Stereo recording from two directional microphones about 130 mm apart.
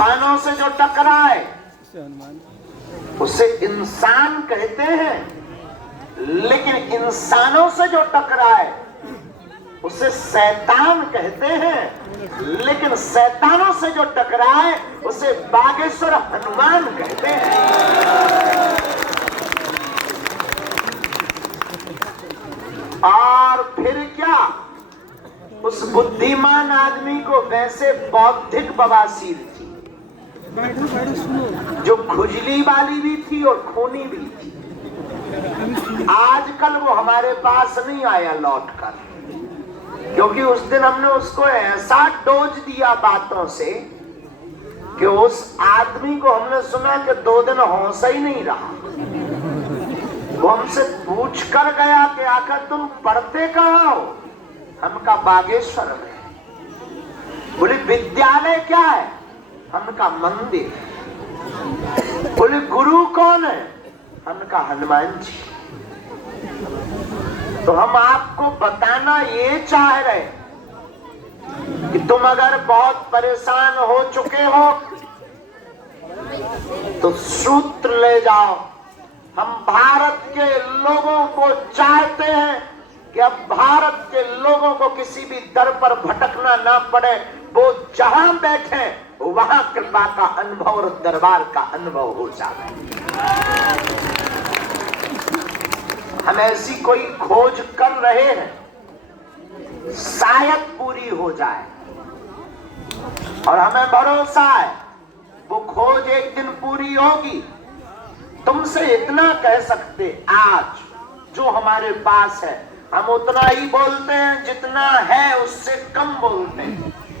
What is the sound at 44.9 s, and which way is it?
A man's voice, 20° right (ahead or behind).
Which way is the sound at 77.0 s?
25° right (ahead or behind).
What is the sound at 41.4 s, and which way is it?
A man's voice, 20° right (ahead or behind).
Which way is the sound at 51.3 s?
20° right (ahead or behind).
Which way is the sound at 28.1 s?
25° right (ahead or behind).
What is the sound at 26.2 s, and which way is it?
A man's voice, 25° right (ahead or behind).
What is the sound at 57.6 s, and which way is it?
Speech, 25° right (ahead or behind).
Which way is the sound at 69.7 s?
25° right (ahead or behind).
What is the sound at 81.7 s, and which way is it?
A man's voice, 25° right (ahead or behind).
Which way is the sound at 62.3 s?
25° right (ahead or behind).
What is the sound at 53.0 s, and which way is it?
Speech, 20° right (ahead or behind).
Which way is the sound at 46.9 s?
20° right (ahead or behind).